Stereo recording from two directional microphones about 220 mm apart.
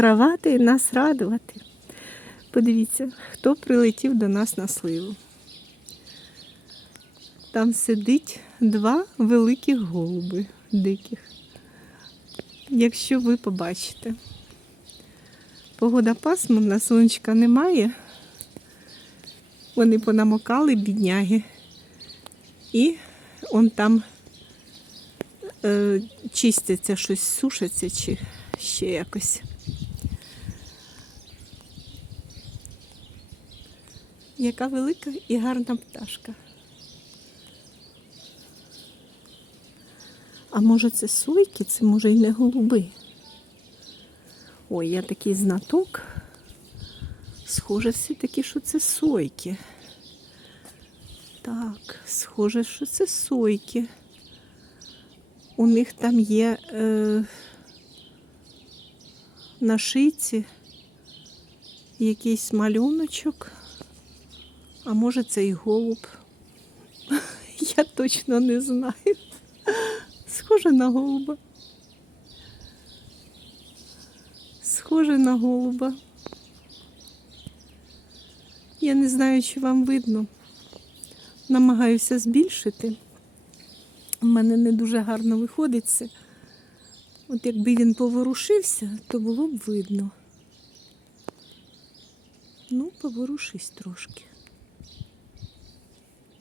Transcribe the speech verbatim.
Каравати і нас радувати. Подивіться, хто прилетів до нас на сливу. Там сидить два великих голуби диких. Якщо ви побачите. Погода пасмурна, сонечка немає. Вони понамокали, бідняги. І он там е, чистяться, щось сушаться чи ще якось. Яка велика і гарна пташка. А може це сойки, це може і не голуби. Ой, я такий знаток. Схоже все-таки, що це сойки. Так, схоже, що це сойки. У них там є е, на шийці якийсь малюночок. А може це і голуб. Я точно не знаю. Схоже на голуба. Схоже на голуба. Я не знаю, чи вам видно. Намагаюся збільшити. У мене не дуже гарно виходить це. От якби він поворушився, то було б видно. Ну, поворушись трошки.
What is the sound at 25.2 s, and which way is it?
Speech, 5° right (ahead or behind).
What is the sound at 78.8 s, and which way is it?
Speech, centre (ahead or behind).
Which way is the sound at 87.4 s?
Centre (ahead or behind).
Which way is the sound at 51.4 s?
5° right (ahead or behind).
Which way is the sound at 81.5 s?
5° right (ahead or behind).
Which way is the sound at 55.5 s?
Centre (ahead or behind).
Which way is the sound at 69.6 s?
Centre (ahead or behind).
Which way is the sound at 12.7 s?
5° right (ahead or behind).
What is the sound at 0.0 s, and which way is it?
Speech, 10° left (ahead or behind).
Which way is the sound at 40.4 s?
20° left (ahead or behind).